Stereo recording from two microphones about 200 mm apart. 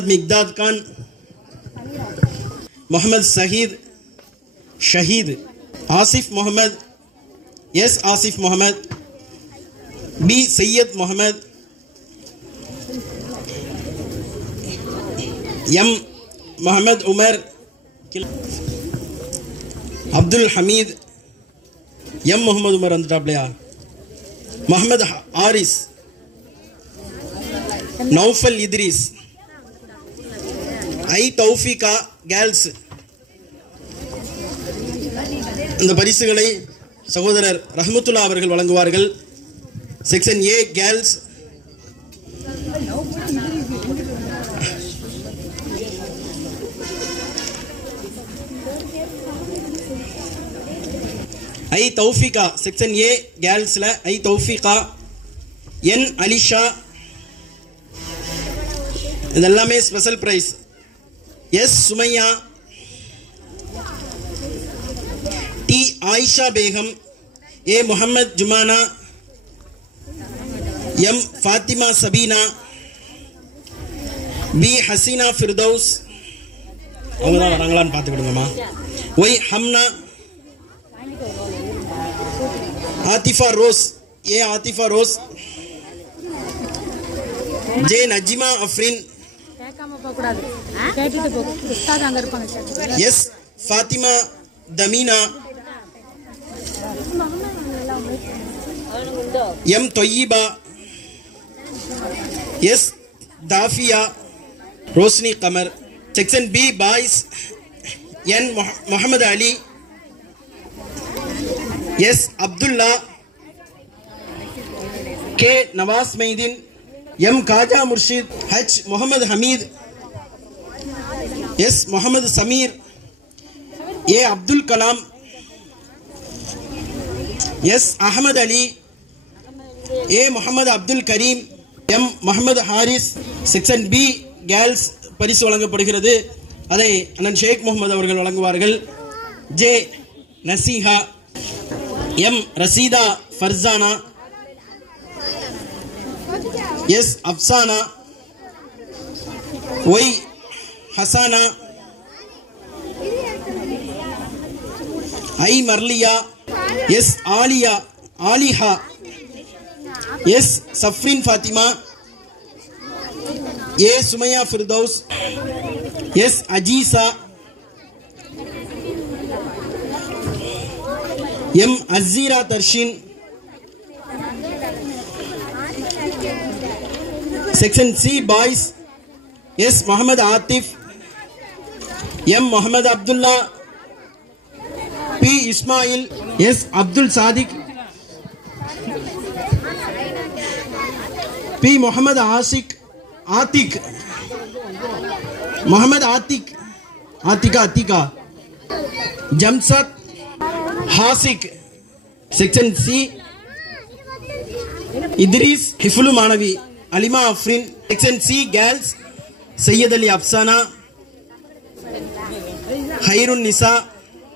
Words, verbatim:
Miqdad Khan, Mohammed Shahid ஷஹீத், Asif Mohammed, S Asif Mohammed, B Syed Mohammed, M Mohammed Umar, Abdul Hamid, M Mohammed Umar வந்துட்டாப்லையா, Mohammed Aries, Naufal Idris, ஐ தௌஃபிகா girls. இந்த பரிசுகளை சகோதரர் ரஹ்மத்துல்லா அவர்கள் வழங்குவார்கள். Section A girls, I தௌஃபிகா. Section A கேர்ள்ஸில் ஐ தௌஃபிகா, என் அலிஷா, இதெல்லாமே ஸ்பெஷல் ப்ரைஸ். எஸ் சுமையா, டி ஆயிஷா பேகம், ஏ Muhammad Jumana, M Fathima Sabena, B Hasina Firdaus, அவங்க தான் வராங்களான்னு பார்த்துக்கிடுங்கம்மா. ஒய் ஹம்னா, ஆத்திஃபா ரோஸ், ஏ ஆத்திஃபா rose, J Najima Afrin, S Fathima தமீனா, M Thoyyiba, S தாஃபியா, Roshini Qamar. Section B boys, என் முகமது அலி, S Abdullah, K Nawaz Maideen, M Khaja Murshid, H Mohammed Hamid, S Mohammed Sameer, ஏ Abdul Kalam, S Ahmed அலி, ஏ Mohammed Abdul Karim, M Mohammed Harris. Section B girls பரிசு வழங்கப்படுகிறது. அதை அண்ணன் ஷேக் முகமது அவர்கள் வழங்குவார்கள். J நசீஹா, M Rashida Farzana, S Afsana, Y ஹசானா, ஐ Marliya, S Alia ஆலிஹா, S Safrin Fathima, ஏ சுமையா Firdaus, S அஜீசா, M அஸீரா தர்ஷின். Section C boys, S Mohammed Aatif, M Mohammed Abdullah, B Ismail, S Abdul Sadiq, B Mohammed Ashik Atiq, Mohammed Atiq Athika அத்திகா, ஜம்சத் ஹாசிக். Section C Idris ஹிஃபுலு மாணவி, Alima Afrin. Section C girls, Syed Ali Afsana, ஹைருன் நிசா,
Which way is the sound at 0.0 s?
35° right (ahead or behind).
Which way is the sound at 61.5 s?
35° right (ahead or behind).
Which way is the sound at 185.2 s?
30° right (ahead or behind).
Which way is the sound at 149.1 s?
30° right (ahead or behind).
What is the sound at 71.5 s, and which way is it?
A man's voice, 35° right (ahead or behind).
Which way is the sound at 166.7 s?
30° right (ahead or behind).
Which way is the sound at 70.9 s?
35° right (ahead or behind).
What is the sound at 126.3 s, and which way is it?
Vehicle, 30° right (ahead or behind).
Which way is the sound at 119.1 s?
35° right (ahead or behind).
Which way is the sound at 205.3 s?
25° right (ahead or behind).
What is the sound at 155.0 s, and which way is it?
A man's voice, 35° right (ahead or behind).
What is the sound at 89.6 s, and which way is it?
Snake, 25° left (ahead or behind).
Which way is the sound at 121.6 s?
35° right (ahead or behind).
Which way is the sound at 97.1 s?
65° left (ahead or behind).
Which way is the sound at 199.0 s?
25° right (ahead or behind).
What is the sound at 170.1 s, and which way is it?
Music, 30° right (ahead or behind).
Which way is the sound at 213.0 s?
20° right (ahead or behind).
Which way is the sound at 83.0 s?
30° right (ahead or behind).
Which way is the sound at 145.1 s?
30° right (ahead or behind).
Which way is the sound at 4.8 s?
35° right (ahead or behind).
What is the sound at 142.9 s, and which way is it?
A man's voice, 30° right (ahead or behind).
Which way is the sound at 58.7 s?
35° right (ahead or behind).